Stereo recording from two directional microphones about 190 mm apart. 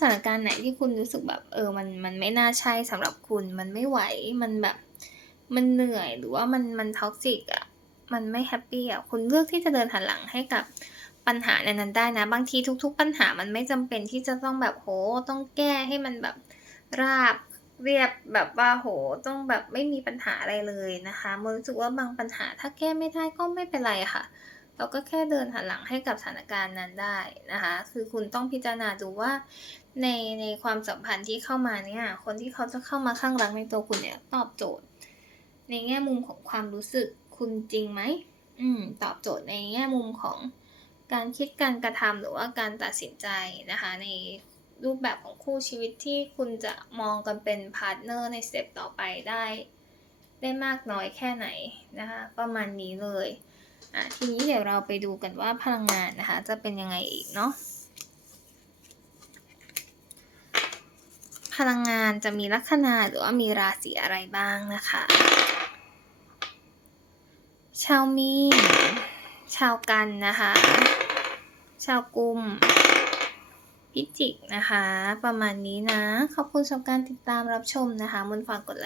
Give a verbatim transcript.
สถานการณ์ไหนที่คุณรู้สึกแบบ เออ มัน มันไม่น่าใช่สำหรับคุณ มันไม่ไหว มันแบบ มันเหนื่อย หรือว่ามัน มัน toxic อะ มันไม่แฮปปีอะ คุณเลือกที่จะเดินหันหลังให้กับปัญหานั้นๆได้นะ บางทีทุก ๆ ปัญหามันไม่จำเป็นที่จะต้องแบบ โอ้โฮ ต้องแก้ให้มันแบบราบเรียบ แบบว่า โอ้โฮ ต้องแบบไม่มีปัญหาอะไรเลยนะคะ มันรู้สึกว่าบางปัญหาถ้าแก้ไม่ได้ก็ไม่เป็นไรค่ะ เราก็แค่เดินหันหลังให้กับสถานการณ์นั้นได้นะคะ คือคุณต้องพิจารณาดูว่าใน ในความสัมพันธ์ที่เข้ามาเนี่ย คนที่เขาจะเข้ามาคลั่งรักในตัวคุณเนี่ย ตอบโจทย์ในแง่มุมของความรู้สึกคุณจริงไหม อืม ตอบโจทย์ในแง่มุมของการคิด การกระทำ หรือว่าการตัดสินใจนะคะ ในรูปแบบของคู่ชีวิตที่คุณจะมองกันเป็นพาร์ตเนอร์ในสเต็ปต่อไปได้ ได้มากน้อยแค่ไหนนะคะ ประมาณนี้เลย อ่า ทีนี้เดี๋ยวเราไปดูกันว่าพลังงานนะคะจะเป็นยังไงอีกเนาะ พลังงานจะมีลัคนาหรือว่ามีราศีอะไรบ้างนะคะ ชาวมีน ชาวกันนะคะ ชาวกุม พิจิกนะคะ ประมาณนี้นะ ขอบคุณสำหรับการติดตามรับชมนะคะ มนต์ฝากกดไลค์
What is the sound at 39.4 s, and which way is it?
A woman's voice, 25° right (ahead or behind).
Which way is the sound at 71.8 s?
10° right (ahead or behind).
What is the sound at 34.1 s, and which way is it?
Speech, 60° right (ahead or behind).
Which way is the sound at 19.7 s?
5° left (ahead or behind).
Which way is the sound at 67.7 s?
10° right (ahead or behind).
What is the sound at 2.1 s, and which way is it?
A woman's voice, 25° right (ahead or behind).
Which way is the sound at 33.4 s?
30° right (ahead or behind).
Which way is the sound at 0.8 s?
55° right (ahead or behind).